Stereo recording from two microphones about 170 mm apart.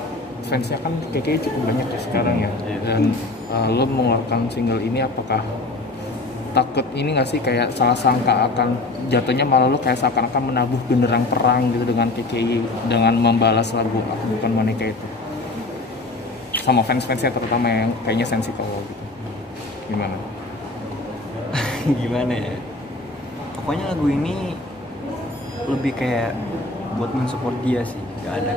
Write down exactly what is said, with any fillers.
Fansnya kan K K I cukup banyak ya sekarang ya. Dan uh, lo mengeluarkan single ini apakah takut ini nggak sih kayak salah sangka akan jatuhnya malah lo kayak seakan-akan menabuh genderang perang gitu dengan K K I dengan membalas lagu Aku Bukan Boneka itu sama fans-fansnya terutama yang kayaknya sensi ke lo gitu. Gimana? Gimana ya? Pokoknya lagu ini lebih kayak buat mensupport dia sih, gak ada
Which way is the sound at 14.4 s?
75° left (ahead or behind).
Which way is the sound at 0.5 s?
75° left (ahead or behind).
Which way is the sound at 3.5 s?
75° left (ahead or behind).